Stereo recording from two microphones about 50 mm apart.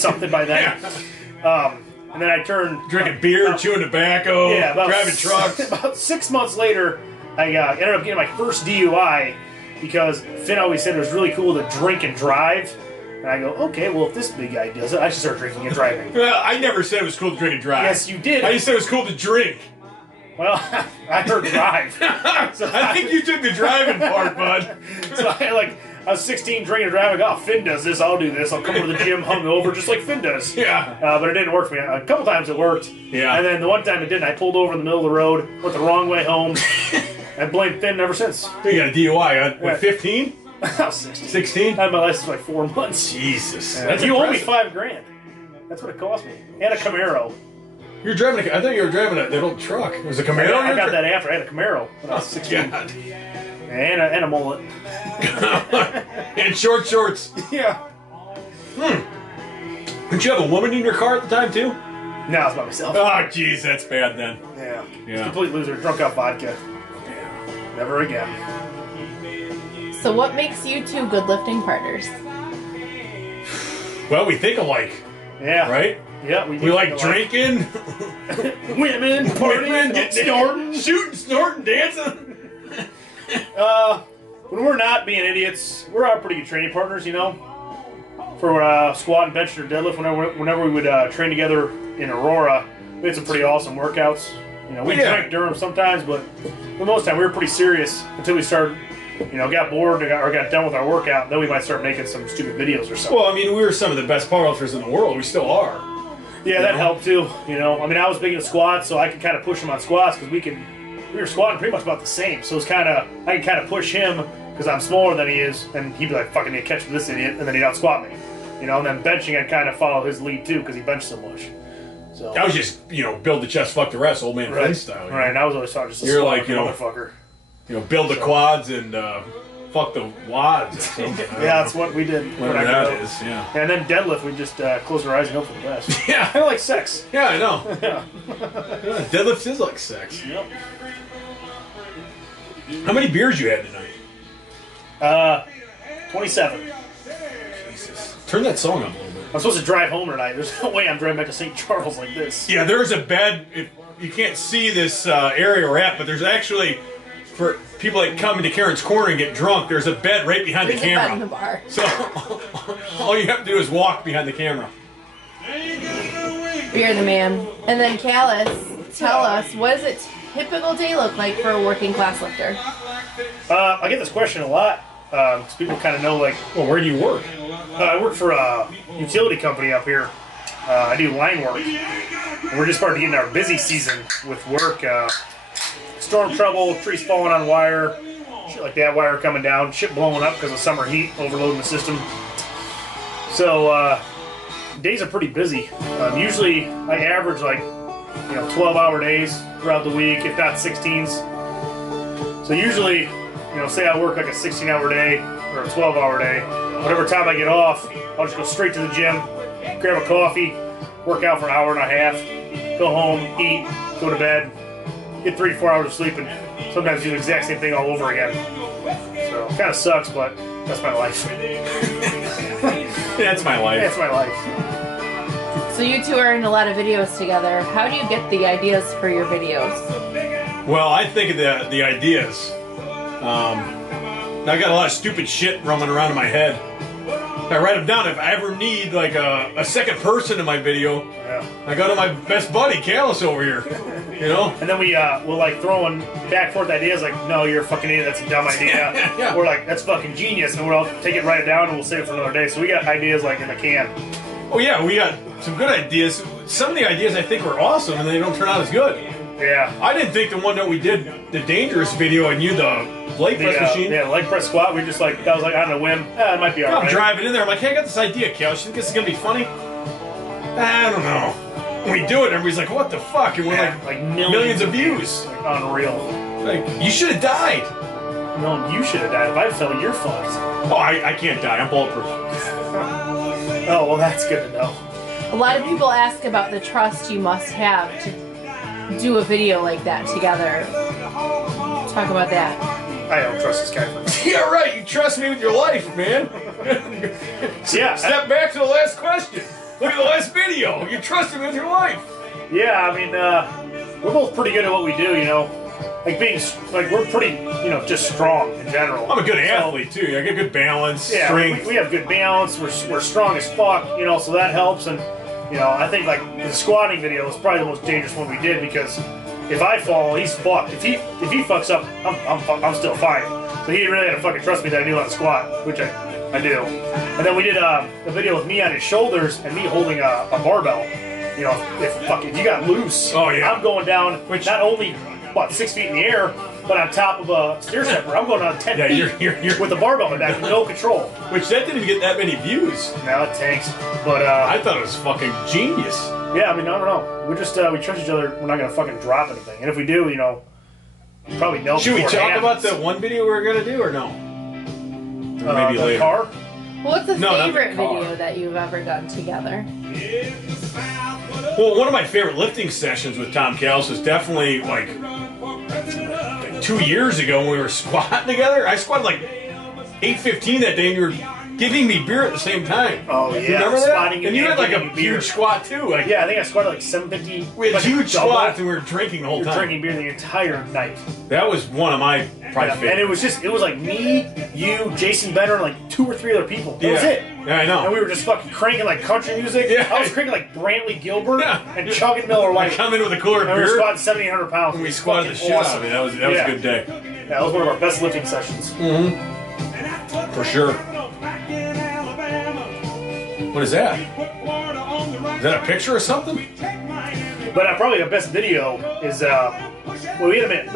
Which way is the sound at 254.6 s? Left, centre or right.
Centre.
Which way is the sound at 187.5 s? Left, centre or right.
Centre.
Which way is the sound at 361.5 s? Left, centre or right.
Centre.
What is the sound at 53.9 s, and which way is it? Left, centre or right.
Speech, centre.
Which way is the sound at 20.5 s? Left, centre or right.
Right.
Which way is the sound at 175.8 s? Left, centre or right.
Centre.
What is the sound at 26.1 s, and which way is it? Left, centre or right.
Speech, centre.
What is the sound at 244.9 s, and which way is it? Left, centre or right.
A man's voice, centre.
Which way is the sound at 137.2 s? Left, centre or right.
Centre.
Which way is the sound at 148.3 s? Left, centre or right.
Centre.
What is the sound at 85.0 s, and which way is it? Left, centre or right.
Speech, centre.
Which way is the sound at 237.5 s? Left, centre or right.
Centre.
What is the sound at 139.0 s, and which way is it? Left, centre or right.
Speech, centre.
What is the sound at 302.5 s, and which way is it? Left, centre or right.
Speech, centre.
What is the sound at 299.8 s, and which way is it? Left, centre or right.
Speech, centre.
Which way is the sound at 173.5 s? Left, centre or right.
Centre.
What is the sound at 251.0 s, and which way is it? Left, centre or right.
Speech, centre.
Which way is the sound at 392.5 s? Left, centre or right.
Centre.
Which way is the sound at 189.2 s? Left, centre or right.
Centre.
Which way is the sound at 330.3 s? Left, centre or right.
Centre.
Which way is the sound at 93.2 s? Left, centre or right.
Centre.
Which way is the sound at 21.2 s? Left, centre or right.
Centre.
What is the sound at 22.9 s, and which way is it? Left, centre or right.
A man's voice, centre.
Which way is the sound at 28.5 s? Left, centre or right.
Centre.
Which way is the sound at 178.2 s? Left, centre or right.
Left.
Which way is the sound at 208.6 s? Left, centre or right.
Centre.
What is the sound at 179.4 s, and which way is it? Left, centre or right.
Speech, centre.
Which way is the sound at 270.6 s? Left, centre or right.
Centre.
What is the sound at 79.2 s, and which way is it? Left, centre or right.
Speech, centre.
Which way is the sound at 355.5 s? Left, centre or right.
Centre.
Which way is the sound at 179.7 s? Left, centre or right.
Centre.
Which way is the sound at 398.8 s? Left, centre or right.
Centre.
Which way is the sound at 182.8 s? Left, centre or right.
Centre.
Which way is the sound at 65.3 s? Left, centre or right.
Centre.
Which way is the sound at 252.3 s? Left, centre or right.
Centre.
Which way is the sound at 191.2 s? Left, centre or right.
Centre.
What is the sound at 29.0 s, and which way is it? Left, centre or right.
Speech, centre.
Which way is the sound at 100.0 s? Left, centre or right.
Centre.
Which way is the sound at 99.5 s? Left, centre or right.
Centre.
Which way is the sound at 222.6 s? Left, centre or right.
Centre.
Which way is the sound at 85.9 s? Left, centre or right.
Centre.